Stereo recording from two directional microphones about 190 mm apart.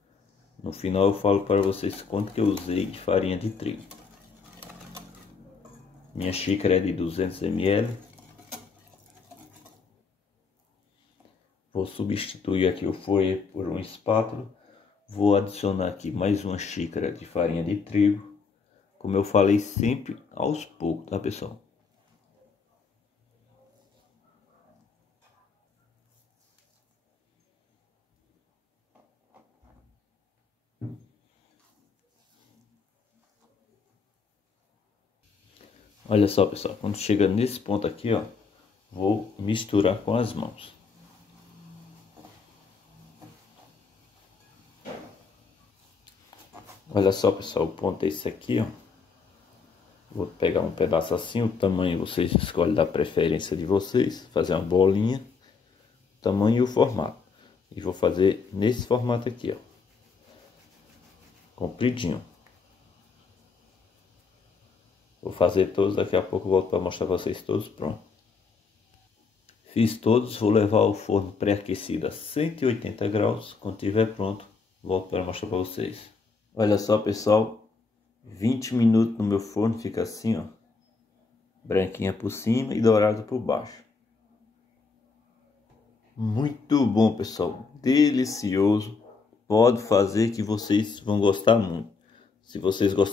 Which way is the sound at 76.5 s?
20° left (ahead or behind).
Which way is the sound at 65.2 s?
25° left (ahead or behind).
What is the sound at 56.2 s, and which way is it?
Speech, 20° left (ahead or behind).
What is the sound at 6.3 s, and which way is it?
Speech, 30° left (ahead or behind).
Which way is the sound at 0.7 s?
30° left (ahead or behind).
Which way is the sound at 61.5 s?
25° left (ahead or behind).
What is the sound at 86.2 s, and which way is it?
Speech, 20° left (ahead or behind).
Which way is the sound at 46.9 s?
20° left (ahead or behind).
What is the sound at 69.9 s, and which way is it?
Speech, 30° left (ahead or behind).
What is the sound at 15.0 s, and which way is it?
Speech, 30° left (ahead or behind).